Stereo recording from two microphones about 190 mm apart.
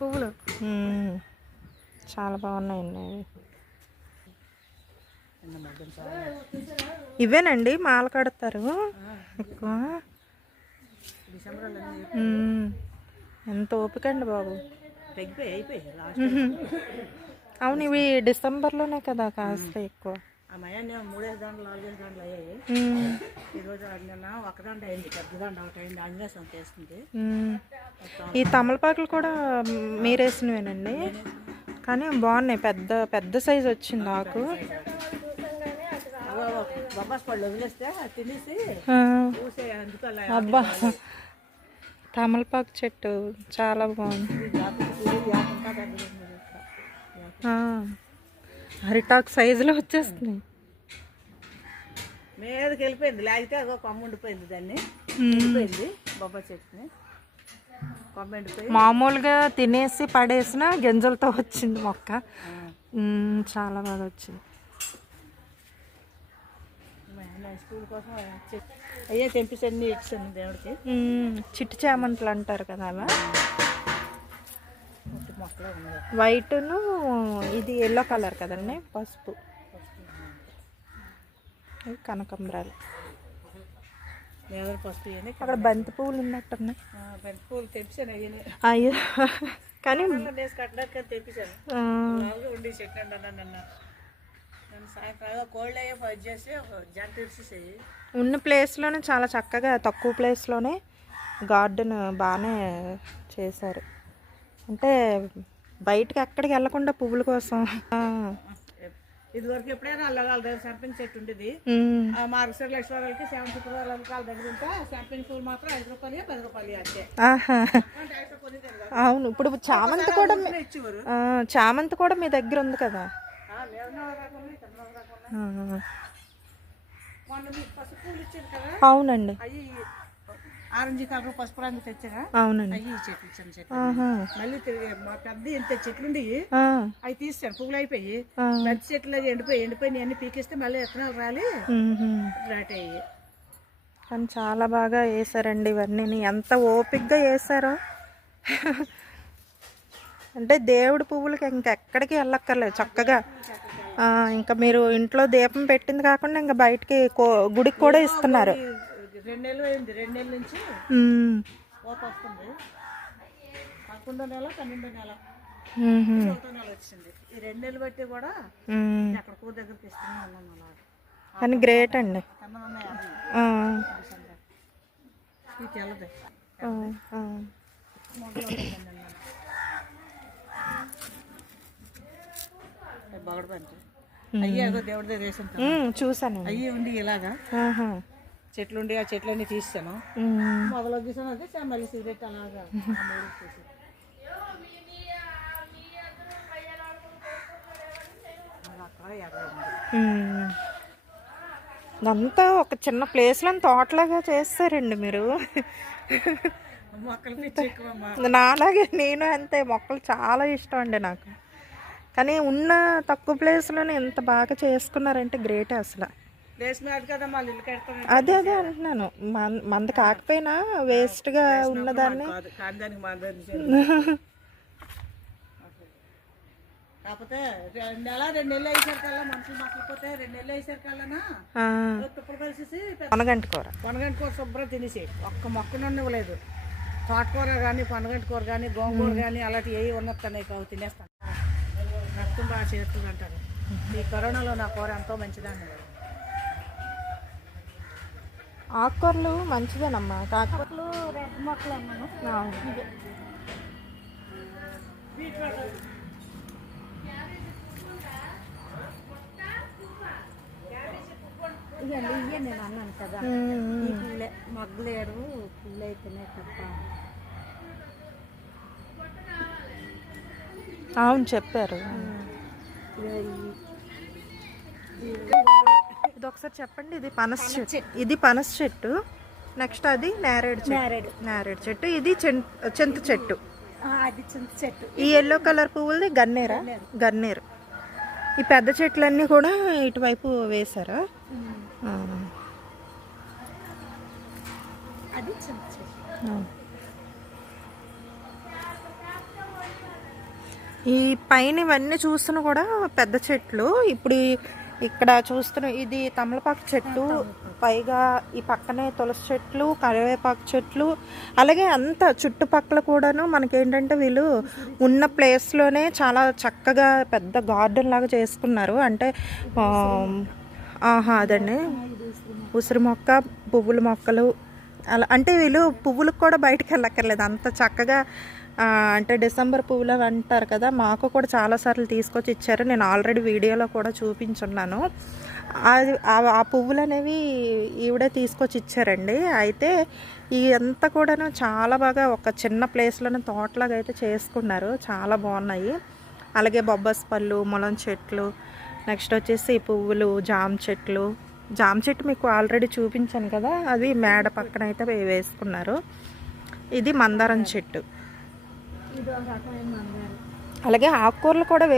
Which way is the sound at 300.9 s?
15° right (ahead or behind).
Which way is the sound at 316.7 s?
5° left (ahead or behind).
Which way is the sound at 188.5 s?
40° right (ahead or behind).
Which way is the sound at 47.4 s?
5° right (ahead or behind).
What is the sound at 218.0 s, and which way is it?
A woman's voice, 25° right (ahead or behind).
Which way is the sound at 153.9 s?
20° right (ahead or behind).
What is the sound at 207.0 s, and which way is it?
A woman's voice, 75° right (ahead or behind).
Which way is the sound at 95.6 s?
60° right (ahead or behind).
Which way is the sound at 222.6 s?
5° left (ahead or behind).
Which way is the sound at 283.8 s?
50° right (ahead or behind).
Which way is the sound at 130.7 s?
90° right.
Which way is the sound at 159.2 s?
50° left (ahead or behind).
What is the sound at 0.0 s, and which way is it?
A woman's voice, 5° left (ahead or behind).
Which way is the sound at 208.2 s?
Centre (ahead or behind).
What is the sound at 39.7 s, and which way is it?
Speech, 50° left (ahead or behind).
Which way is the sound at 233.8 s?
60° right (ahead or behind).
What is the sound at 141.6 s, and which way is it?
Speech, 25° right (ahead or behind).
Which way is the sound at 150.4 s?
15° right (ahead or behind).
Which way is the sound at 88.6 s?
5° left (ahead or behind).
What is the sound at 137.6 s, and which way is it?
Speech, 90° right.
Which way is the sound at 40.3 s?
30° right (ahead or behind).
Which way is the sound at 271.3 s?
Centre (ahead or behind).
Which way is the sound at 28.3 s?
Centre (ahead or behind).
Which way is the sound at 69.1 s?
30° left (ahead or behind).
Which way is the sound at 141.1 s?
50° right (ahead or behind).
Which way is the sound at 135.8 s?
90° right.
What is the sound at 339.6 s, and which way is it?
A woman's voice, 20° right (ahead or behind).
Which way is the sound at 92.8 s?
65° right (ahead or behind).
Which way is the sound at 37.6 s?
25° left (ahead or behind).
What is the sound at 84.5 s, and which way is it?
Speech, 30° right (ahead or behind).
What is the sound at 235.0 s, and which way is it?
Speech, 40° right (ahead or behind).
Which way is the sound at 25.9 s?
30° right (ahead or behind).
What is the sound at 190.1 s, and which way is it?
A woman's voice, 10° left (ahead or behind).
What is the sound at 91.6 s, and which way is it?
A woman's voice, 5° left (ahead or behind).